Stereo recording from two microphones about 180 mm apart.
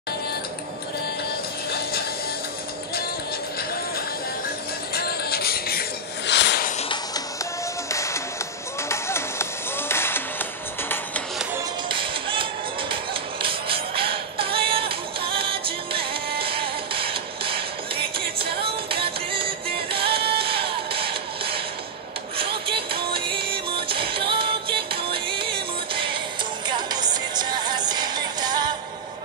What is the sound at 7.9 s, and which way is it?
Music, 15° left (ahead or behind).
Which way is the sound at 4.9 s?
60° left (ahead or behind).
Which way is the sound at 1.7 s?
60° left (ahead or behind).